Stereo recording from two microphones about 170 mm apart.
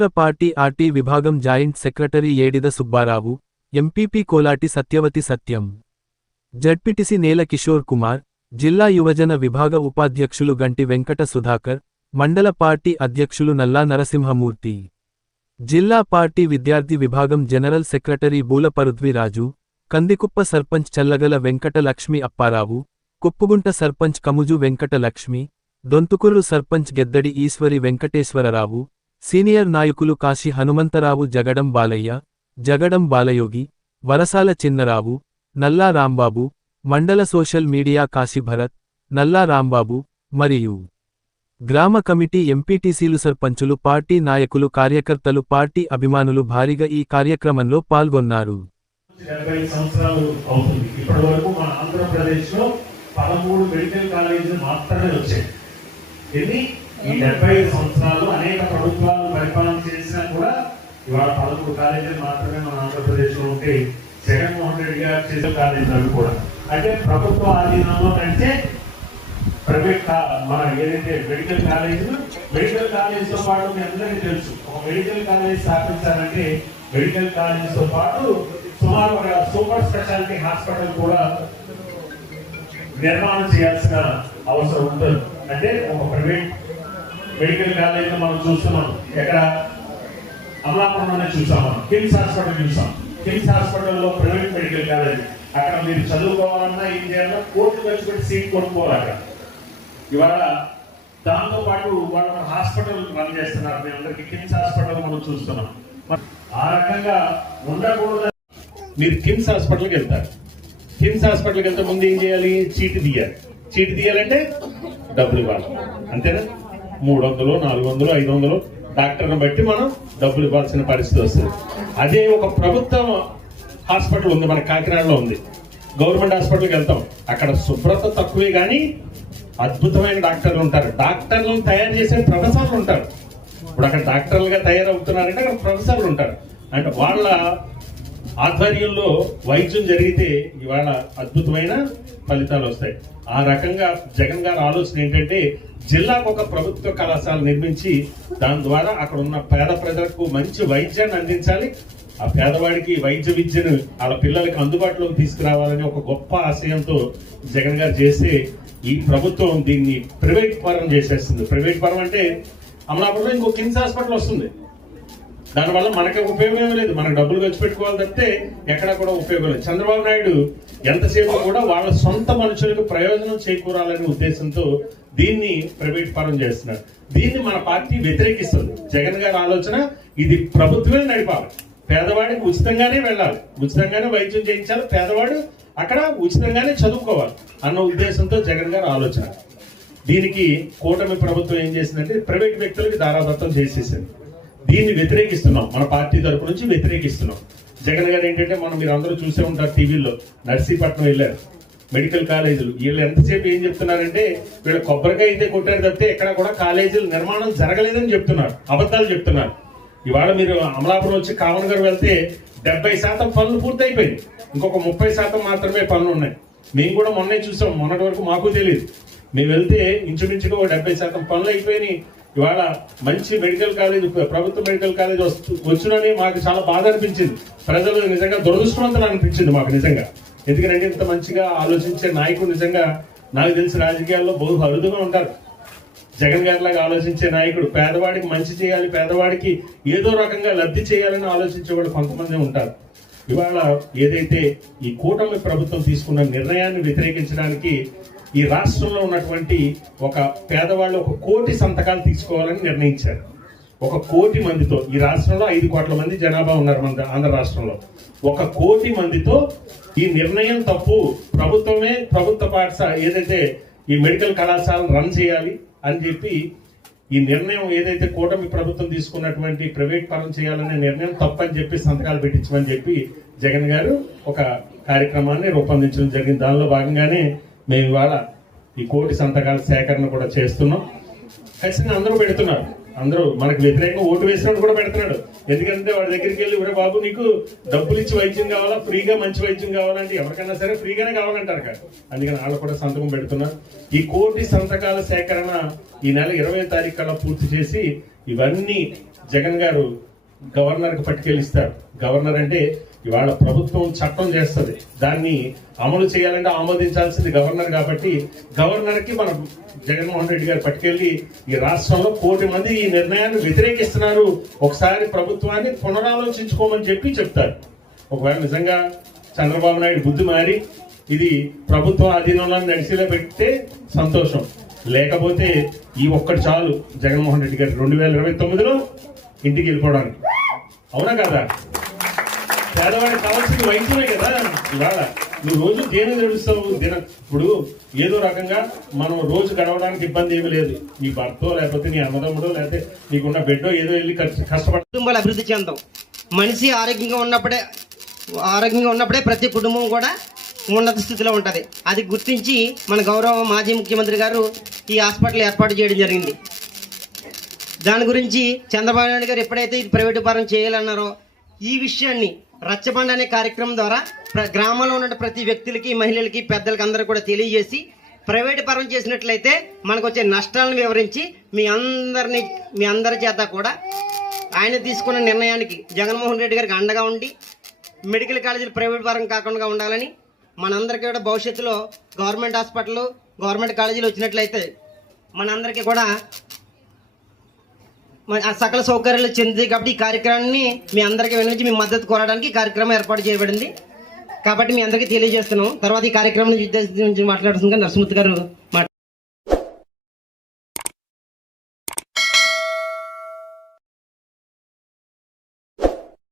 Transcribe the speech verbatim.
Party RT విభాగం joint secretary Edida Subbarao, MPP Kolati Satyavathi సత్యం, ZPTC నేల కిషోర్ కుమార్, జిల్లా యువజన విభాగ ఉపాధ్యక్షులు గంటి వెంకట సుధాకర్, మండల పార్టీ అధ్యక్షులు నల్లా నరసింహమూర్తి, జిల్లా పార్టీ విద్యార్థి విభాగం general secretary బూల పరుద్విరాజు, కందికుప్ప sarpanch చల్లగల Venkata Lakshmi Apparao, కుప్పుగుంట sarpanch Kamuju Venkata Lakshmi, దొంతుకుర్రు sarpanch గెద్దడి Eshwari Venkateswararao, senior నాయకులు కాశీ హనుమంతరావు, జగడం బాలయ్య, జగడం బాలయోగి, వరసాల చిన్నరావు, నల్లా రాంబాబు, మండల సోషల్ మీడియా కాశీ భరత్, నల్లా రాంబాబు మరియు గ్రామ కమిటీ ఎంపీటీసీలు సర్పంచులు పార్టీ నాయకులు కార్యకర్తలు పార్టీ అభిమానులు భారీగా ఈ కార్యక్రమంలో పాల్గొన్నారు. పదమూడు మెడికల్ కాలేజీలు మాత్రమే వచ్చాయి. ఇది ఈ డెబ్బై ఐదు సంవత్సరాలు అనేక ప్రభుత్వాలు పరిపాలన చేసినా కూడా ఇవాళ పదమూడు కాలేజీలు మాత్రమే మన ఆంధ్రప్రదేశ్ లో ఉంటే జగన్మోహన్ రెడ్డి గారు చేసే కాలేజీలు కూడా అంటే ప్రభుత్వ ఆధీనంలో నడిచే ప్రైవేట్ మన ఏదైతే మెడికల్ కాలేజీలు మెడికల్ కాలేజీతో పాటు మీ అందరికీ తెలుసు ఒక మెడికల్ కాలేజ్ స్థాపించాలంటే మెడికల్ కాలేజీతో పాటు సుమారు ఒక సూపర్ స్పెషాలిటీ హాస్పిటల్ కూడా నిర్మాణం చేయాల్సిన అవసరం ఉంటుంది. అంటే ఒక ప్రైవేట్ మెడికల్ కాలేజ్ మనం చూస్తున్నాం, ఎక్కడ అమలాపురంలోనే చూసాం, మనం కిమ్స్ హాస్పిటల్ చూసాం. కిమ్స్ హాస్పిటల్లో ప్రైవేట్ మెడికల్ కాలేజ్ అక్కడ మీరు చదువుకోవాలన్నా ఏం చేయాలన్నా కోర్టు ఖర్చు పెట్టి సీట్ కొనుక్కోవాలి అక్కడ. ఇవాళ దాంతో పాటు వాళ్ళు హాస్పిటల్ రన్ చేస్తున్నారు. మీ అందరికి కిమ్స్ హాస్పిటల్ మనం చూస్తున్నాం. ఆ రకంగా ఉండకూడదు. మీరు కిమ్స్ హాస్పిటల్కి వెళ్తారు. కిమ్స్ హాస్పిటల్కి వెళ్తే ముందు ఏం చేయాలి? చీటి తీయాలి. చీటి తీయాలంటే డబ్బులు ఇవ్వాలి, అంతేనా? మూడు వందలు నాలుగు వందలు ఐదు వందలు డాక్టర్ని బట్టి మనం డబ్బులు ఇవ్వాల్సిన పరిస్థితి వస్తుంది. అదే ఒక ప్రభుత్వ హాస్పిటల్ ఉంది, మన కాకినాడలో ఉంది. గవర్నమెంట్ హాస్పిటల్కి వెళ్తాం, అక్కడ శుభ్రత తక్కువే కానీ అద్భుతమైన డాక్టర్లు ఉంటారు. డాక్టర్లను తయారు చేసే ప్రొఫెసర్లు ఉంటారు. ఇప్పుడు అక్కడ డాక్టర్లుగా తయారవుతున్నారంటే అక్కడ ప్రొఫెసర్లు ఉంటారు. అంటే వాళ్ళ ఆధ్వర్యంలో వైద్యం జరిగితే ఇవాళ అద్భుతమైన ఫలితాలు వస్తాయి. ఆ రకంగా జగన్ గారి ఆలోచన ఏంటంటే జిల్లాకు ఒక ప్రభుత్వ కళాశాల నిర్మించి దాని ద్వారా అక్కడ ఉన్న పేద ప్రజలకు మంచి వైద్యాన్ని అందించాలి. ఆ పేదవాడికి వైద్య విద్యను వాళ్ళ పిల్లలకి అందుబాటులోకి తీసుకురావాలని ఒక గొప్ప ఆశయంతో జగన్ గారు చేస్తే ఈ ప్రభుత్వం దీన్ని ప్రైవేట్ పరం చేసేస్తుంది. ప్రైవేట్ పరం అంటే అమలాపురంలో ఇంకో కిమ్స్ హాస్పిటల్ వస్తుంది. దానివల్ల మనకి ఉపయోగం లేదు, మనకు డబ్బులు ఖర్చు పెట్టుకోవాలి తప్పితే ఎక్కడా కూడా ఉపయోగం లేదు. చంద్రబాబు నాయుడు ఎంతసేపు కూడా వాళ్ళ సొంత మనుషులకు ప్రయోజనం చేకూరాలనే ఉద్దేశంతో దీన్ని ప్రైవేట్ పరం చేస్తున్నారు. దీన్ని మన పార్టీ వ్యతిరేకిస్తుంది. జగన్ గారి ఆలోచన ఇది ప్రభుత్వమే నడిపాలి. పేదవాడికి ఉచితంగానే వెళ్ళాలి, ఉచితంగానే వైద్యం చేయించాలి, పేదవాడు అక్కడ ఉచితంగానే చదువుకోవాలి అన్న ఉద్దేశంతో జగన్ గారి ఆలోచన. దీనికి కూటమి ప్రభుత్వం ఏం చేసిందంటే ప్రైవేట్ వ్యక్తులకి దారాదత్తం చేసేసింది. దీన్ని వ్యతిరేకిస్తున్నాం, మన పార్టీ తరపు నుంచి వ్యతిరేకిస్తున్నాం. జగన్ గారు ఏంటంటే మనం మీరు అందరూ చూసే ఉంటారు టీవీలో, నర్సీపట్నం వెళ్ళారు, మెడికల్ కాలేజీలు. వీళ్ళు ఎంతసేపు ఏం చెప్తున్నారంటే వీళ్ళు కొబ్బరికాయ అయితే కొట్టారు తప్పితే ఎక్కడ కూడా కాలేజీల నిర్మాణం జరగలేదని చెప్తున్నారు, అబద్ధాలు చెప్తున్నారు. ఇవాళ మీరు అమలాపురం వచ్చి కామన్ గారు వెళ్తే డెబ్బై శాతం పనులు పూర్తయిపోయింది, ఇంకొక ముప్పై శాతం మాత్రమే పనులు ఉన్నాయి. మేము కూడా మొన్నే చూసాం, మొన్నటి వరకు మాకు తెలియదు. మేము వెళ్తే ఇంచుమించుగా డెబ్బై శాతం పనులు అయిపోయినాయి. ఇవాళ మంచి మెడికల్ కాలేజ్, ప్రభుత్వ మెడికల్ కాలేజ్ వచ్చునని మాకు చాలా బాధ అనిపించింది. ప్రజలు నిజంగా దురదృష్టవంతులు అనిపించింది మాకు నిజంగా. ఎందుకంటే ఇంత మంచిగా ఆలోచించే నాయకుడు నిజంగా నాకు తెలిసి రాజకీయాల్లో బహు అరుదుగా ఉంటారు. జగన్ గారి లాగా ఆలోచించే నాయకుడు, పేదవాడికి మంచి చేయాలి, పేదవాడికి ఏదో రకంగా లబ్ధి చేయాలని ఆలోచించే వాళ్ళు కొంతమంది ఉంటారు. ఇవాళ ఏదైతే ఈ కూటమి ప్రభుత్వం తీసుకున్న నిర్ణయాన్ని వ్యతిరేకించడానికి ఈ రాష్ట్రంలో ఉన్నటువంటి ఒక పేదవాళ్ళు ఒక కోటి సంతకాలు తీసుకోవాలని నిర్ణయించారు. ఒక కోటి మందితో, ఈ రాష్ట్రంలో ఐదు కోట్ల మంది జనాభా ఉన్నారు మన ఆంధ్ర రాష్ట్రంలో. ఒక కోటి మందితో ఈ నిర్ణయం తప్పు, ప్రభుత్వమే ప్రభుత్వ పాఠశాల ఏదైతే ఈ మెడికల్ కళాశాలను రన్ చేయాలి అని చెప్పి ఈ నిర్ణయం ఏదైతే కూటమి ప్రభుత్వం తీసుకున్నటువంటి ప్రైవేట్ పరం చేయాలనే నిర్ణయం తప్పని చెప్పి సంతకాలు పెట్టించమని చెప్పి జగన్ గారు ఒక కార్యక్రమాన్ని రూపొందించడం జరిగింది. దానిలో భాగంగానే మేము ఇవాళ ఈ కోటి సంతకాల సేకరణ కూడా చేస్తున్నాం. ఖచ్చితంగా అందరూ పెడుతున్నారు, అందరూ మనకు వ్యతిరేకంగా ఓటు వేసినప్పుడు కూడా పెడుతున్నాడు. ఎందుకంటే వాడి దగ్గరికి వెళ్ళి ఇవరే బాబు నీకు డబ్బులు ఇచ్చి వైద్యం కావాలా, ఫ్రీగా మంచి వైద్యం కావాలంటే ఎవరికైనా సరే ఫ్రీగానే కావాలంటారు కదా, అందుకని వాళ్ళు కూడా సంతకం పెడుతున్నారు. ఈ కోటి సంతకాల సేకరణ ఈ నెల ఇరవై తారీఖు కల్లా పూర్తి చేసి ఇవన్నీ జగన్ గారు గవర్నర్ కి పట్టుకెళ్ళిస్తారు. గవర్నర్ అంటే ఇవాళ ప్రభుత్వం చట్టం చేస్తుంది, దాన్ని అమలు చేయాలంటే ఆమోదించాల్సింది గవర్నర్. కాబట్టి గవర్నర్ కి మనం జగన్మోహన్ రెడ్డి గారు పట్టుకెళ్లి ఈ రాష్ట్రంలో కోటి మంది ఈ నిర్ణయాన్ని వ్యతిరేకిస్తున్నారు, ఒకసారి ప్రభుత్వాన్ని పునరాలోచించుకోమని చెప్పి చెప్తారు. ఒకవేళ నిజంగా చంద్రబాబు నాయుడు బుద్ధి మారి ఇది ప్రభుత్వం అధీనంలో నడిచేలా పెడితే సంతోషం, లేకపోతే ఈ ఒక్కటి చాలు జగన్మోహన్ రెడ్డి గారు రెండు వేల ఇరవై తొమ్మిదిలో ఇంటికి వెళ్ళిపోవడానికి. అవునా కదా? పేదవాడికి కావాల్సింది వైద్యమే కదా. ఇవాళ నువ్వు రోజు దేని నడుస్తావు దిన ఇప్పుడు ఏదో రకంగా మనం రోజు గడవడానికి ఇబ్బంది ఏమి లేదు. నీ భర్తో లేకపోతే నీ అన్నదమ్ముడో లేకపోతే నీకున్న బిడ్డో ఏదో వెళ్ళి కష్టపడి కుటుంబాలు అభివృద్ధి చెందాం. మనిషి ఆరోగ్యంగా ఉన్నప్పుడే ఆరోగ్యంగా ఉన్నప్పుడే ప్రతి కుటుంబం కూడా ఉన్నత స్థితిలో ఉంటుంది. అది గుర్తించి మన గౌరవ మాజీ ముఖ్యమంత్రి గారు ఈ హాస్పిటల్ ఏర్పాటు చేయడం జరిగింది. దాని గురించి చంద్రబాబు నాయుడు గారు ఎప్పుడైతే ఇది ప్రైవేటు పరం చేయాలన్నారో ఈ విషయాన్ని రచ్చబండ అనే కార్యక్రమం ద్వారా గ్రామంలో ఉన్న ప్రతి వ్యక్తులకి, మహిళలకి, పెద్దలకి అందరూ కూడా తెలియజేసి ప్రైవేటు పరం చేసినట్లయితే మనకు వచ్చే నష్టాలను వివరించి మీ అందరినీ మీ అందరి చేత కూడా ఆయన తీసుకున్న నిర్ణయానికి జగన్మోహన్ రెడ్డి గారికి అండగా ఉండి మెడికల్ కాలేజీలు ప్రైవేట్ పరం కాకుండా ఉండాలని, మనందరికీ కూడా భవిష్యత్తులో గవర్నమెంట్ హాస్పిటల్, గవర్నమెంట్ కాలేజీలు వచ్చినట్లయితే మనందరికీ కూడా సకల సౌకర్యాలు చెంది. కాబట్టి ఈ కార్యక్రమాన్ని మీ అందరికీ వినియోగించి మీ మద్దతు కోరడానికి ఈ కార్యక్రమం ఏర్పాటు చేయబడింది. కాబట్టి మీ అందరికీ తెలియజేస్తున్నాం. తర్వాత ఈ కార్యక్రమం ఉద్దేశించి మాట్లాడుతుంది నరసింహ గారు.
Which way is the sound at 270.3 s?
25° right (ahead or behind).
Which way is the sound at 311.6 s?
30° right (ahead or behind).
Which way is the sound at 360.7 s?
20° right (ahead or behind).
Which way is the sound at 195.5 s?
35° right (ahead or behind).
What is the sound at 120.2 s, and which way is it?
Speech, 30° right (ahead or behind).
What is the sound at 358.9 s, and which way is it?
A man's voice, 20° right (ahead or behind).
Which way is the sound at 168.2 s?
35° right (ahead or behind).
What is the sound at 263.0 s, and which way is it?
A man's voice, 30° right (ahead or behind).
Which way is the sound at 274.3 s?
30° right (ahead or behind).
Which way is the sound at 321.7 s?
30° right (ahead or behind).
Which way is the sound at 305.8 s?
30° right (ahead or behind).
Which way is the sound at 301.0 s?
30° right (ahead or behind).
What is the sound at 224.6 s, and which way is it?
Speech, 30° right (ahead or behind).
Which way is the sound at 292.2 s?
30° right (ahead or behind).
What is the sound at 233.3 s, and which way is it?
Speech, 30° right (ahead or behind).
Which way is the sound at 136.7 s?
35° right (ahead or behind).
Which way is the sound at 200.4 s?
35° right (ahead or behind).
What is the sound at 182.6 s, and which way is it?
Speech, 30° right (ahead or behind).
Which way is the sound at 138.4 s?
30° right (ahead or behind).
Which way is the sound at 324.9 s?
30° right (ahead or behind).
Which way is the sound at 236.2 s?
30° right (ahead or behind).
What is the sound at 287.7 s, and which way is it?
A man's voice, 30° right (ahead or behind).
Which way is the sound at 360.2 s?
Centre (ahead or behind).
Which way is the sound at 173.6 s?
30° right (ahead or behind).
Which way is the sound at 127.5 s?
30° right (ahead or behind).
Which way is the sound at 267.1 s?
30° right (ahead or behind).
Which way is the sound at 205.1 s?
30° right (ahead or behind).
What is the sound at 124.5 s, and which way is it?
Speech, 30° right (ahead or behind).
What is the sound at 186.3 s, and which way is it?
Speech, 30° right (ahead or behind).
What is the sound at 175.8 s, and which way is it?
Speech, 30° right (ahead or behind).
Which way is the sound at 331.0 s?
30° right (ahead or behind).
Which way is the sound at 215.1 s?
30° right (ahead or behind).